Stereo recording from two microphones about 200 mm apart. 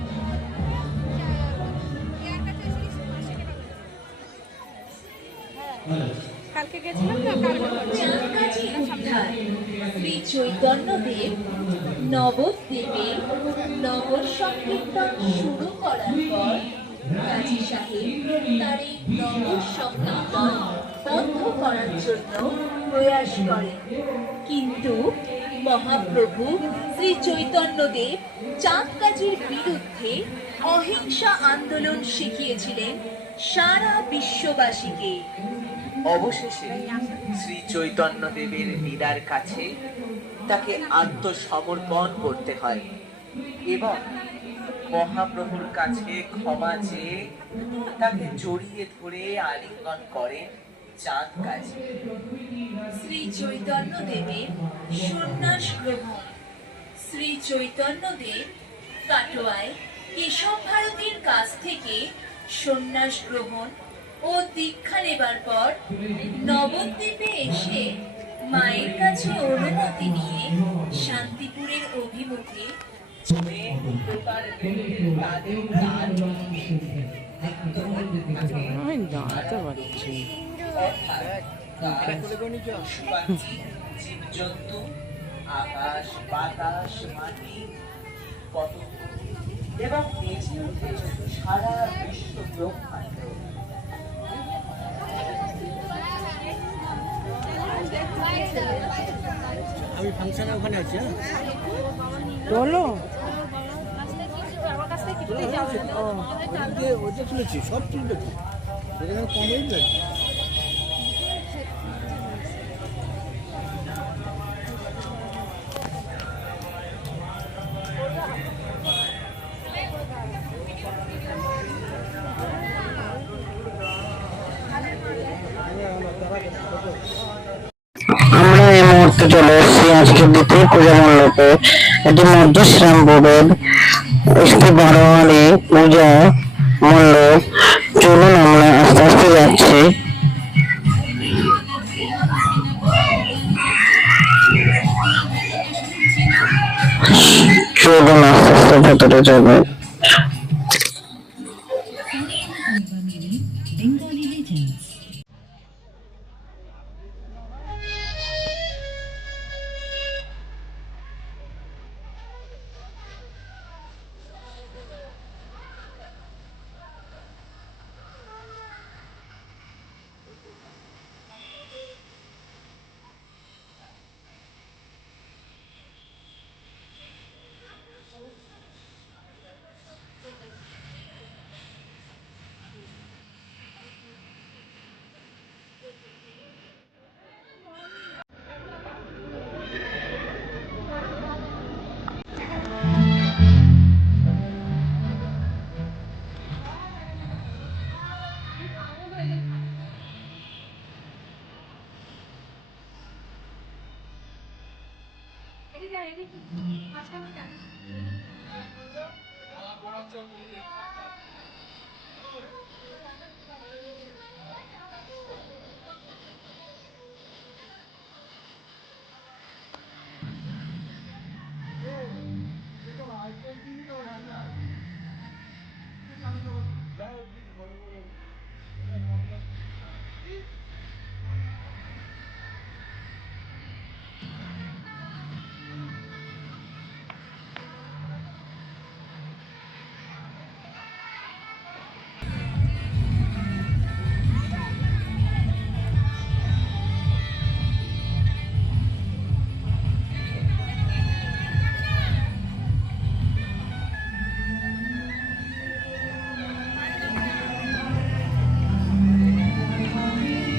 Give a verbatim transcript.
কালকে গেছিলাম তো শ্রী চৈতন্যদেব নবদ্বীপে নগর সংকীর্তন শুরু করার পর কাজী সাহেব তার এই নগর সংকীর্তন বন্ধ করার জন্য প্রয়াস করেন, কিন্তু মহাপ্রভু শ্রী চৈতন্যদেব চাঁদকাজির বিরুদ্ধে অহিংসা আন্দোলন শিখিয়েছিলেন সারা বিশ্ববাসীকে। অবশেষে শ্রী চৈতন্যদেবের লীলার কাছে তাকে আত্মসমর্পণ করতে হয় এবং মহাপ্রভুর কাছে ক্ষমা চেয়ে তাকে জড়িয়ে ধরে আলিঙ্গন করেন চাঁদকাজি। শ্রী চৈতন্যদেবের সন্ন্যাস গ্রহণ। শ্রী চৈতন্যদেব কাটোয়ায় কেশব ভারতীর কাছ থেকে সন্ন্যাস গ্রহণ ও দীক্ষা নেবার পর নবদ্বীপে এসে মায়ের কাছে অনুমতি নিয়ে শান্তিপুরের অভিমুখে জীবজন্তু, আকাশ বাতাস মাটি পতঙ্গ এবং সারা বিশ্ব ব্রহ্মাণ্ড আমি ফাংশনে ওখানে আছি। চলো ওটা তুলেছি, সব তুলবে তো কমেই লাগে। আমরা এই মুহূর্তে চলে এসেছি আজকে দ্বিতীয় পূজা মণ্ডপে। এটি মধ্যশ্রাম বোর্ডের একটি বারোয়ারি পূজা মণ্ডপ। চলুন আমরা আস্তে আস্তে যাচ্ছি। চলুন আস্তে আস্তে ভেতরে যাবো।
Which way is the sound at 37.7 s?
5° right (ahead or behind).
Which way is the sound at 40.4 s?
20° right (ahead or behind).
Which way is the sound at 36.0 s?
15° left (ahead or behind).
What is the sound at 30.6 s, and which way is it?
Speech, 45° left (ahead or behind).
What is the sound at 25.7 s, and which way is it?
A man's voice, 35° left (ahead or behind).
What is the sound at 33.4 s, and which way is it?
Speech, 55° left (ahead or behind).